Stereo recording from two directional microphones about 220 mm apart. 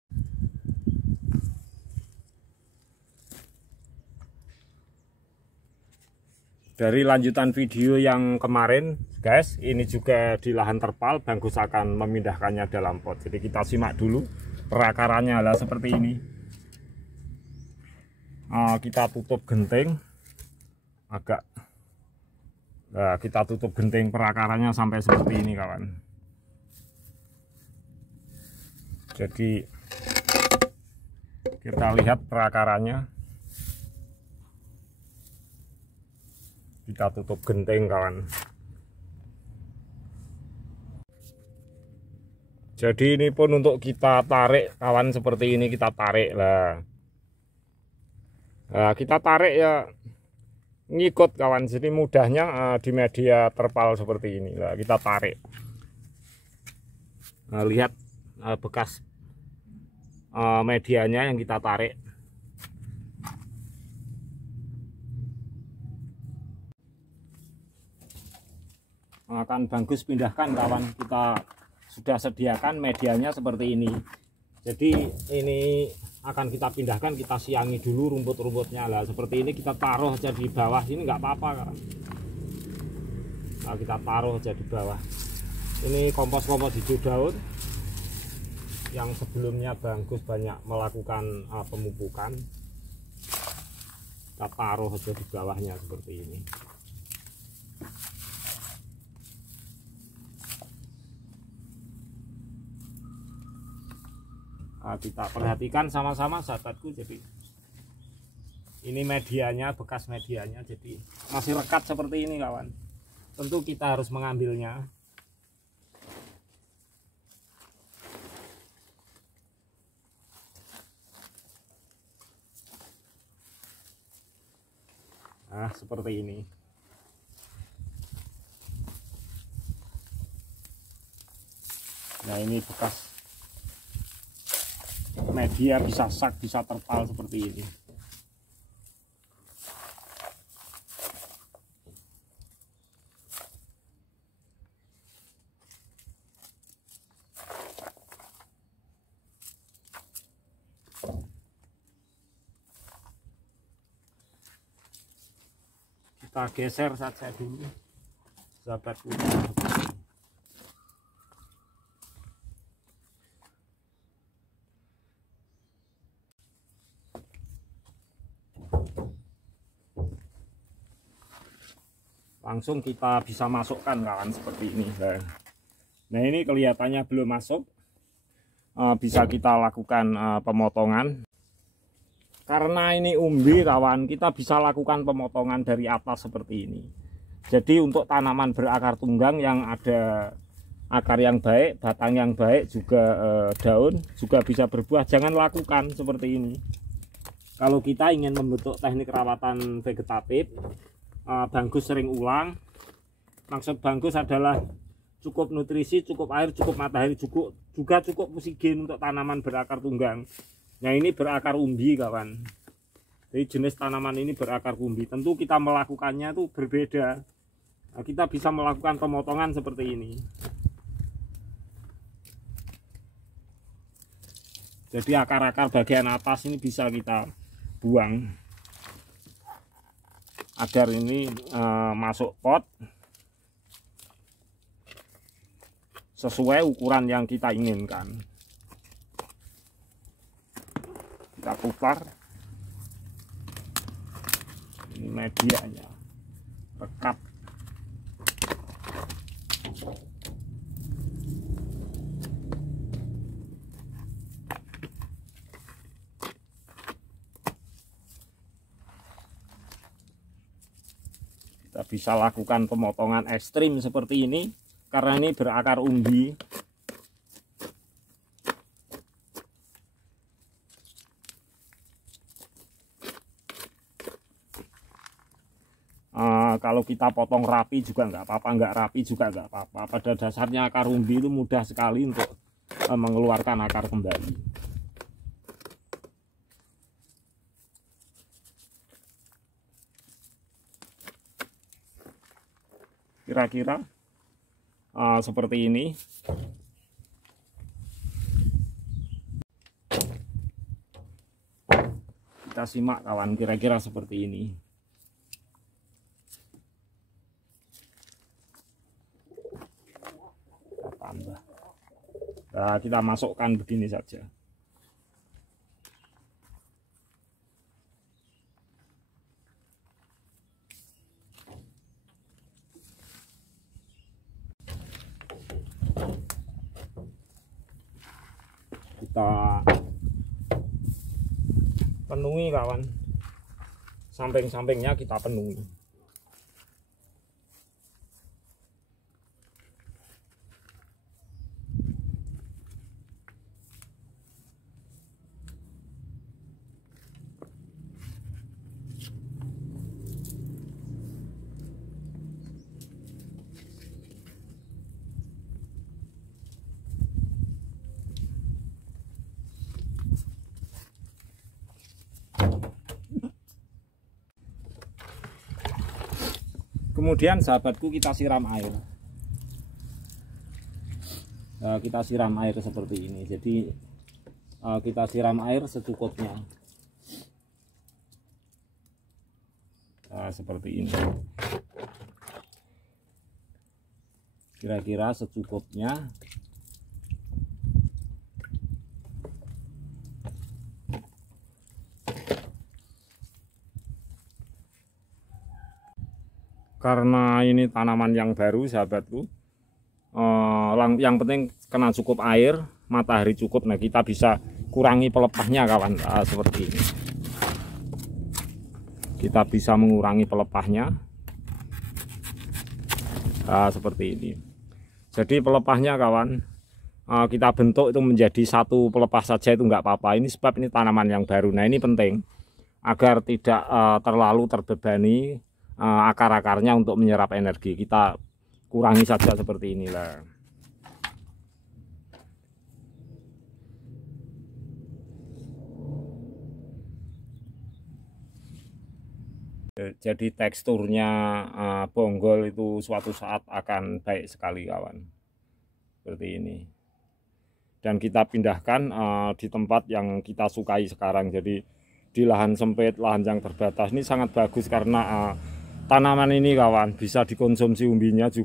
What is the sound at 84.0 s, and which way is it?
Speech, 25° right (ahead or behind).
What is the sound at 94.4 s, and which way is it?
Speech, 25° right (ahead or behind).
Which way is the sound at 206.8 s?
5° right (ahead or behind).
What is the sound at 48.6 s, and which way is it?
Speech, centre (ahead or behind).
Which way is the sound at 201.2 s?
15° right (ahead or behind).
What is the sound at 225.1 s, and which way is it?
Speech, 30° right (ahead or behind).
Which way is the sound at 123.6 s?
15° right (ahead or behind).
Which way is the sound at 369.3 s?
10° right (ahead or behind).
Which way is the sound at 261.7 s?
5° right (ahead or behind).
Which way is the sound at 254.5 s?
10° right (ahead or behind).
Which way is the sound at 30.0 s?
20° left (ahead or behind).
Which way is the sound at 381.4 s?
Centre (ahead or behind).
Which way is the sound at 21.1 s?
5° right (ahead or behind).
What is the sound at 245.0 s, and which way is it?
Speech, 15° right (ahead or behind).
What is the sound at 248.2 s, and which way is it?
Tearing, 5° right (ahead or behind).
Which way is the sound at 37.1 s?
10° right (ahead or behind).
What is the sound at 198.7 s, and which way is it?
Speech, 15° right (ahead or behind).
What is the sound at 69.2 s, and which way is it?
Speech, 20° right (ahead or behind).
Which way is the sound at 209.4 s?
Centre (ahead or behind).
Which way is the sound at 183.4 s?
15° right (ahead or behind).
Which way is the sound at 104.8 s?
10° right (ahead or behind).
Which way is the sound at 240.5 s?
10° right (ahead or behind).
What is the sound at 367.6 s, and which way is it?
Speech, 35° right (ahead or behind).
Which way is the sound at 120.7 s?
15° right (ahead or behind).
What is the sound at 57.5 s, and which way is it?
Speech, 15° right (ahead or behind).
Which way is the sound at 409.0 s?
Centre (ahead or behind).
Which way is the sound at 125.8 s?
15° right (ahead or behind).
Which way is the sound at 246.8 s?
15° right (ahead or behind).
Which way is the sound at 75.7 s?
25° right (ahead or behind).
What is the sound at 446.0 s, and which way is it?
Speech, centre (ahead or behind).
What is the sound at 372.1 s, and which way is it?
Speech, 20° right (ahead or behind).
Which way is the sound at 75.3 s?
10° right (ahead or behind).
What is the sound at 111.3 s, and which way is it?
Speech, 20° right (ahead or behind).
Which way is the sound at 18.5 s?
10° right (ahead or behind).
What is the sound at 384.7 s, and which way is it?
Speech, 25° right (ahead or behind).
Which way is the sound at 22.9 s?
5° right (ahead or behind).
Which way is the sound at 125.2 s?
Centre (ahead or behind).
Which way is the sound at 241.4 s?
10° right (ahead or behind).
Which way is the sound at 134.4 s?
Centre (ahead or behind).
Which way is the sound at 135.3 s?
20° right (ahead or behind).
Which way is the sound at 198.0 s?
25° right (ahead or behind).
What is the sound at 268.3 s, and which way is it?
Chopping, 15° right (ahead or behind).